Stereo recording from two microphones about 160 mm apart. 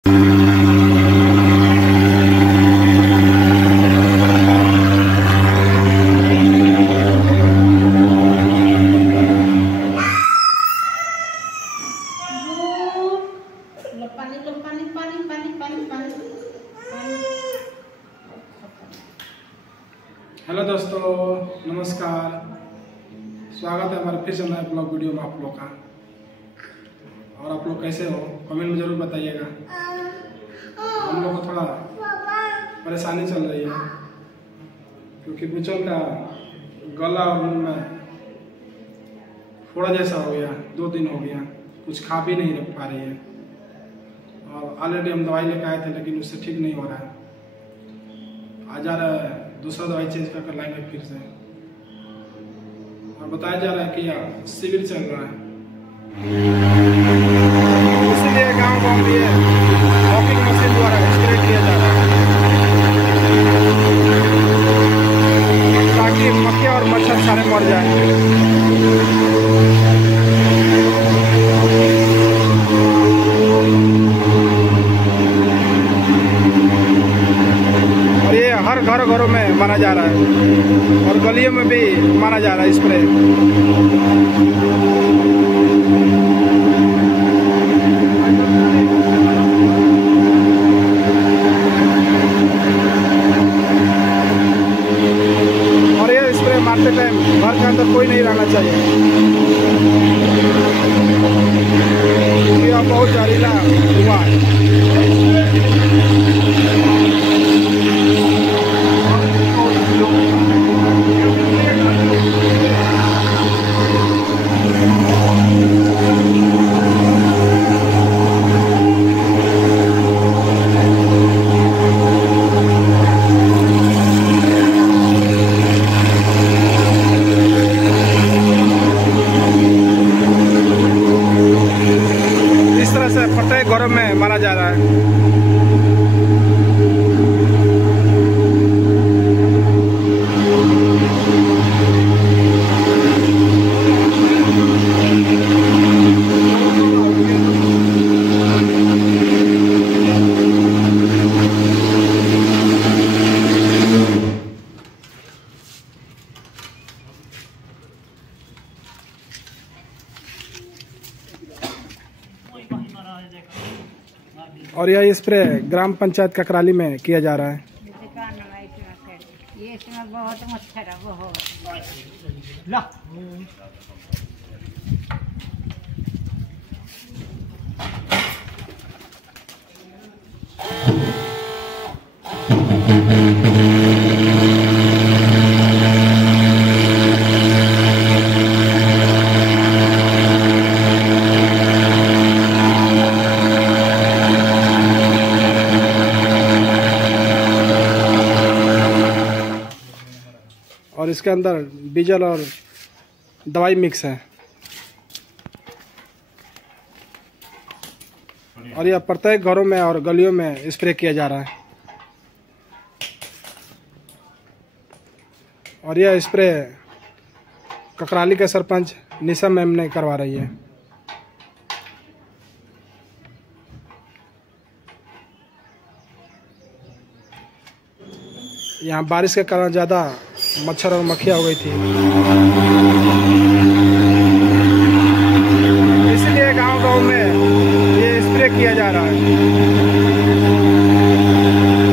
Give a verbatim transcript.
Hello दोस्तों, नमस्कार। स्वागत है हमारे फिर से नए ब्लॉग वीडियो में आप लोग का। और आप लोग कैसे हो कमेंट में जरूर बताइएगा। हम लोग को थोड़ा परेशानी चल रही है क्योंकि बुचन का गला और मुंह में फोड़ा जैसा हो गया। दो दिन हो गया, कुछ खा भी नहीं रख पा रही है। और ऑलरेडी हम दवाई लेकर आए थे लेकिन उससे ठीक नहीं हो रहा है। आज जा रहा है दूसरा दवाई चेंज कर कर लाएंगे फिर से। और बताया जा रहा है कि यार शिविर चल रहा है, इसलिए गांव गांव में वॉकिंग मशीन द्वारा स्प्रे किया जा रहा है ताकि मक्खियां और मच्छर सारे मर जाए। हर घर घरों में माना जा रहा है और गलियों में भी माना जा रहा है स्प्रे। और ये स्प्रे मारते टाइम घर के अंदर कोई नहीं रहना चाहिए क्योंकि बहुत जहरीला धुआं है। प्रत्येक घरों में माना जा रहा है। और यह स्प्रे ग्राम पंचायत ककराली में किया जा रहा है। ये इसमें बहुत मच्छर है, बहुत ला। और इसके अंदर डीजल और दवाई मिक्स है। और यह प्रत्येक घरों में और गलियों में स्प्रे किया जा रहा है। और यह स्प्रे ककराली के सरपंच निशा मैम ने करवा रही है। यहाँ बारिश के कारण ज़्यादा मच्छर और मक्खियाँ हो गई थी, इसलिए गांव गांव में ये स्प्रे किया जा रहा है।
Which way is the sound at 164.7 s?
15° left (ahead or behind).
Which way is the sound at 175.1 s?
Centre (ahead or behind).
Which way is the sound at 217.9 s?
10° left (ahead or behind).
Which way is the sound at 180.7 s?
10° right (ahead or behind).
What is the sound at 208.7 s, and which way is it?
Speech, 10° left (ahead or behind).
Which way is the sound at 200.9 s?
5° left (ahead or behind).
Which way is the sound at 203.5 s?
10° left (ahead or behind).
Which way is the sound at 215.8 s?
10° left (ahead or behind).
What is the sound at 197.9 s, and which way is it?
Music, 5° right (ahead or behind).